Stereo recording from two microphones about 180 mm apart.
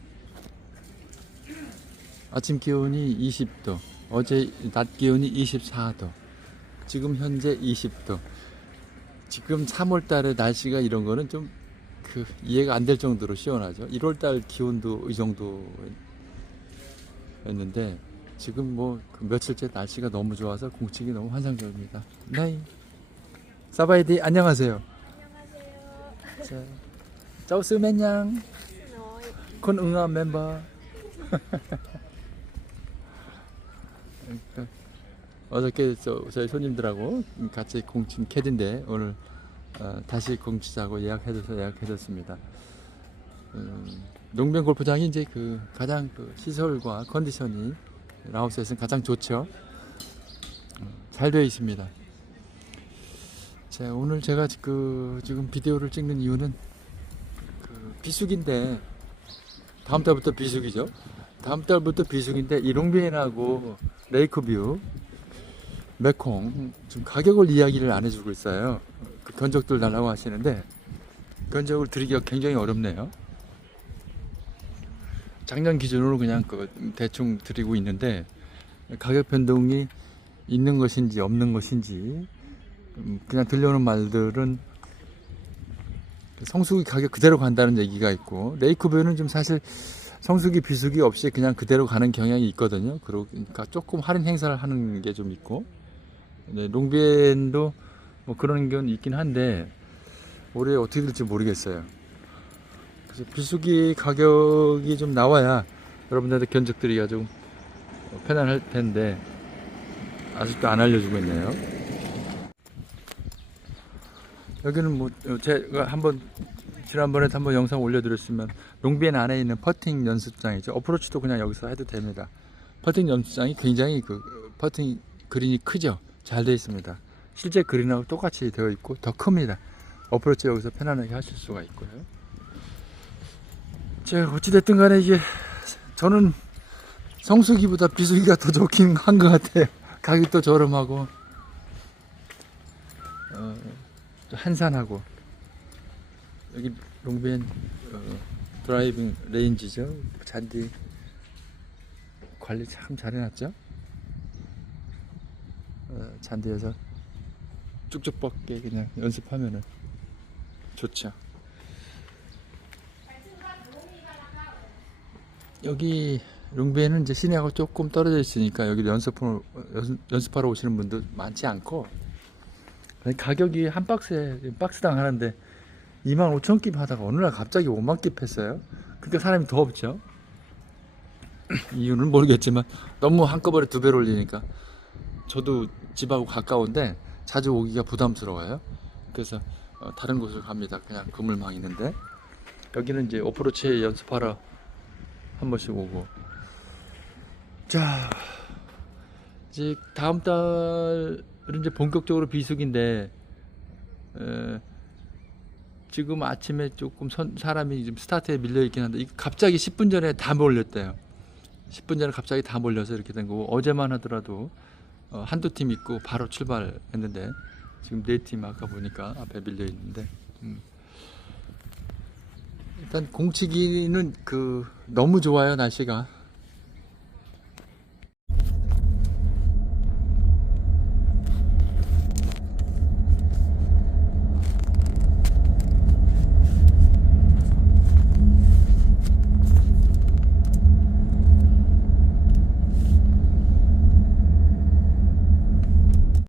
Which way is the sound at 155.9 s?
15° right (ahead or behind).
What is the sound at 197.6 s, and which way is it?
Speech, 15° right (ahead or behind).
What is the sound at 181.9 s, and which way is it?
Speech, 25° right (ahead or behind).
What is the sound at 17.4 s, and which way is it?
A man's voice, 35° right (ahead or behind).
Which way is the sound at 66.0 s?
20° right (ahead or behind).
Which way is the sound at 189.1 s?
35° right (ahead or behind).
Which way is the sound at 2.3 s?
20° right (ahead or behind).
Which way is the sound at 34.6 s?
20° right (ahead or behind).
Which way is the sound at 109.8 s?
50° left (ahead or behind).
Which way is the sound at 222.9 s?
25° right (ahead or behind).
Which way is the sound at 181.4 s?
5° right (ahead or behind).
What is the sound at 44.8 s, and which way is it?
Speech, 30° right (ahead or behind).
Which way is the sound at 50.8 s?
15° right (ahead or behind).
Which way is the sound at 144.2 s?
Centre (ahead or behind).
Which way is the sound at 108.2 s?
5° right (ahead or behind).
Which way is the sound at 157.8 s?
30° right (ahead or behind).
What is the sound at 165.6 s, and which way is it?
Speech, 30° right (ahead or behind).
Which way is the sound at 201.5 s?
5° left (ahead or behind).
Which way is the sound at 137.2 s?
25° right (ahead or behind).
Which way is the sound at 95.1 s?
35° right (ahead or behind).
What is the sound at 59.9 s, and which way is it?
A man's voice, 25° right (ahead or behind).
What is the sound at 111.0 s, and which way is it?
A man's voice, 70° left (ahead or behind).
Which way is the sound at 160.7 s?
35° right (ahead or behind).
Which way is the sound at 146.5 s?
25° right (ahead or behind).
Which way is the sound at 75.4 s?
5° left (ahead or behind).